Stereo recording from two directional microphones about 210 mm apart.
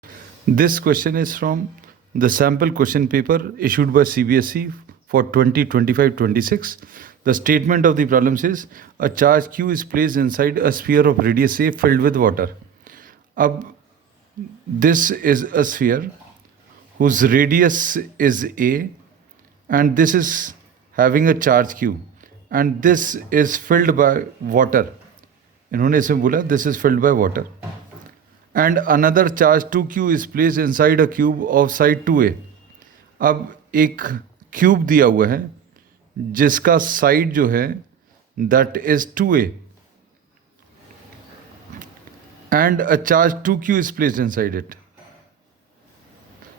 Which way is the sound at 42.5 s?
40° right (ahead or behind).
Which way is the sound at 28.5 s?
40° right (ahead or behind).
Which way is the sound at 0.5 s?
45° right (ahead or behind).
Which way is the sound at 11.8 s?
40° right (ahead or behind).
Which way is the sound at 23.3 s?
40° right (ahead or behind).